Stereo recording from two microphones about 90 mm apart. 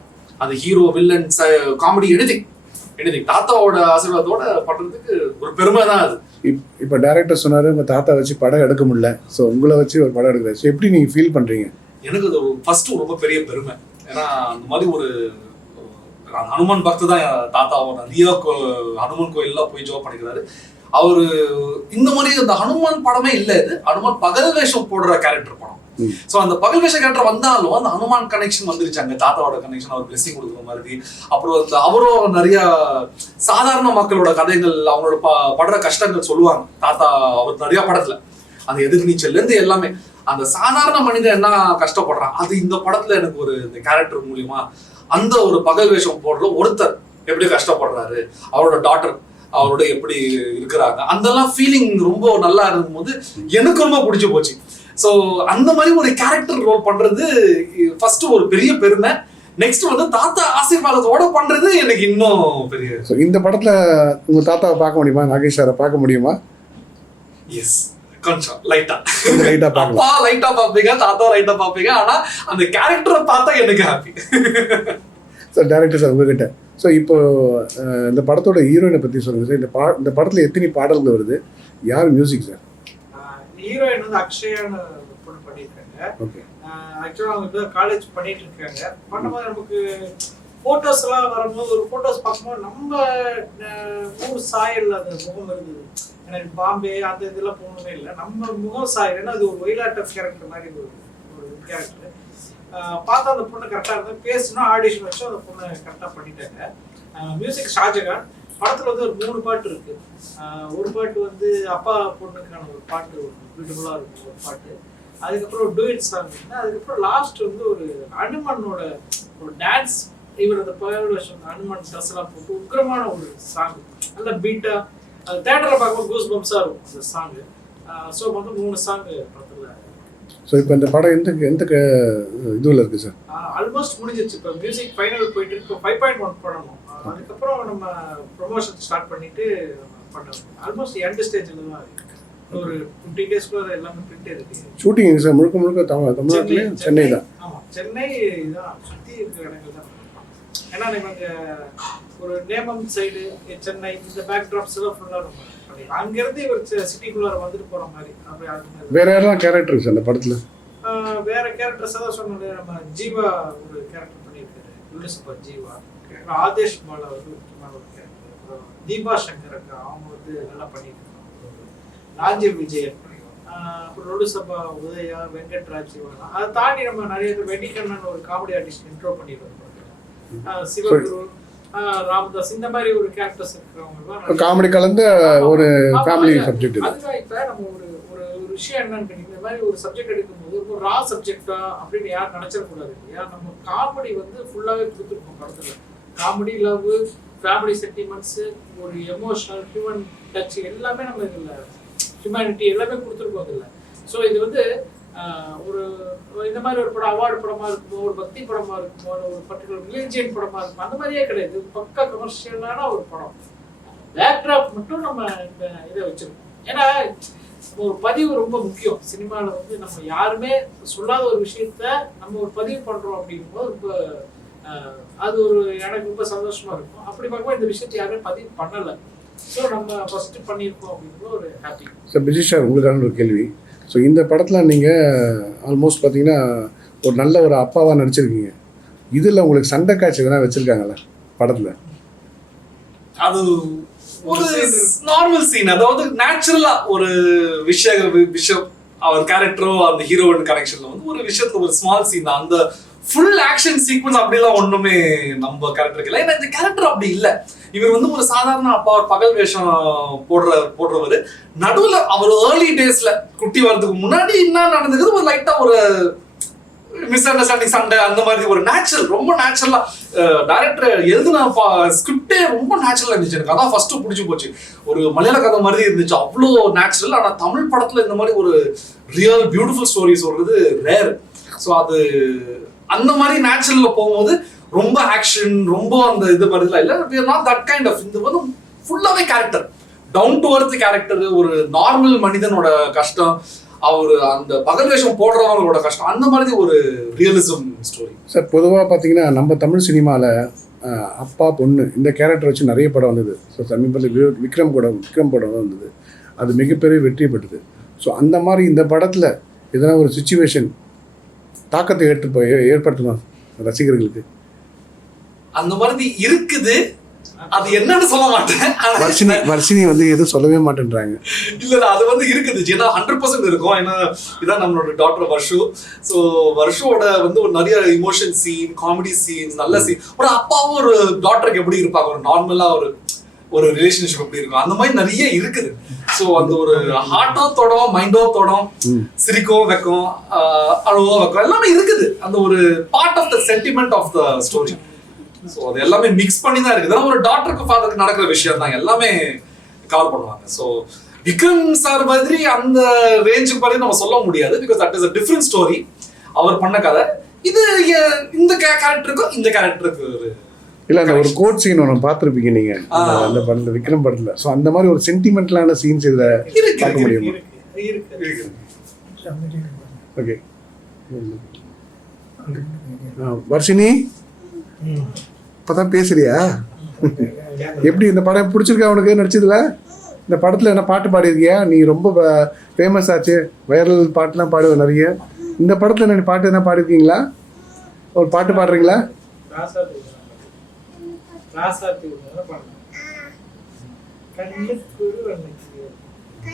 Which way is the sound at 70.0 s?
Centre (ahead or behind).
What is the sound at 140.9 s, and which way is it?
A man's voice, 10° left (ahead or behind).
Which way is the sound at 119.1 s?
10° left (ahead or behind).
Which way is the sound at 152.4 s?
5° left (ahead or behind).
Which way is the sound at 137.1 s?
10° left (ahead or behind).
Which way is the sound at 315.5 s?
Centre (ahead or behind).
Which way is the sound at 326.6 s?
Centre (ahead or behind).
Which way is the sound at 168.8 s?
10° left (ahead or behind).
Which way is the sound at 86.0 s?
10° left (ahead or behind).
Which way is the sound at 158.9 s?
15° right (ahead or behind).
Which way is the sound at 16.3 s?
5° right (ahead or behind).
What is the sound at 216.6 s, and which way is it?
Speech, 5° left (ahead or behind).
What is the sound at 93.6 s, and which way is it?
Speech, 5° left (ahead or behind).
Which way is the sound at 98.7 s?
5° left (ahead or behind).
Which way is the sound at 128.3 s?
Centre (ahead or behind).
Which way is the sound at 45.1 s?
Centre (ahead or behind).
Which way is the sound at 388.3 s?
5° right (ahead or behind).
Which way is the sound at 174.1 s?
10° left (ahead or behind).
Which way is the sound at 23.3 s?
Centre (ahead or behind).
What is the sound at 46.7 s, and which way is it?
A man's voice, centre (ahead or behind).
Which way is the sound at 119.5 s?
10° left (ahead or behind).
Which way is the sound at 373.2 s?
5° right (ahead or behind).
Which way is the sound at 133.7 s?
10° left (ahead or behind).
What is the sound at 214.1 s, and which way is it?
Speech, 5° left (ahead or behind).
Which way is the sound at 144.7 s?
Centre (ahead or behind).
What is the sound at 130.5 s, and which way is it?
Speech, centre (ahead or behind).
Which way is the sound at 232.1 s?
15° right (ahead or behind).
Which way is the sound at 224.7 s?
10° left (ahead or behind).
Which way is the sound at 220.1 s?
5° left (ahead or behind).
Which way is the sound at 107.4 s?
10° left (ahead or behind).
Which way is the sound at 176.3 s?
10° left (ahead or behind).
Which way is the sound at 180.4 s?
Centre (ahead or behind).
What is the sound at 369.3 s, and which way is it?
Speech, 20° left (ahead or behind).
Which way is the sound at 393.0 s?
Centre (ahead or behind).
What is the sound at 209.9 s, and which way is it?
Speech, 5° left (ahead or behind).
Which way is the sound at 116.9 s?
Centre (ahead or behind).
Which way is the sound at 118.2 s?
10° left (ahead or behind).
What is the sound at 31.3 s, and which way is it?
A man's voice, 5° right (ahead or behind).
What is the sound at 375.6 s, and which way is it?
Speech, 5° right (ahead or behind).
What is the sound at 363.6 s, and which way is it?
A man's voice, 15° right (ahead or behind).